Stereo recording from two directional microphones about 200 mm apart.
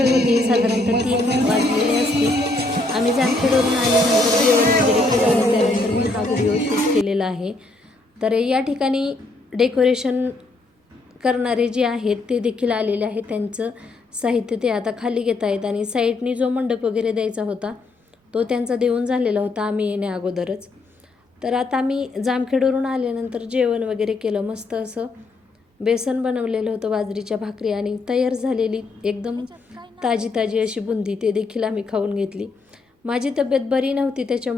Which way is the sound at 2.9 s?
Centre (ahead or behind).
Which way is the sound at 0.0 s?
55° right (ahead or behind).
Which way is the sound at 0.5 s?
55° right (ahead or behind).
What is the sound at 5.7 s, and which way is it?
Music, 45° left (ahead or behind).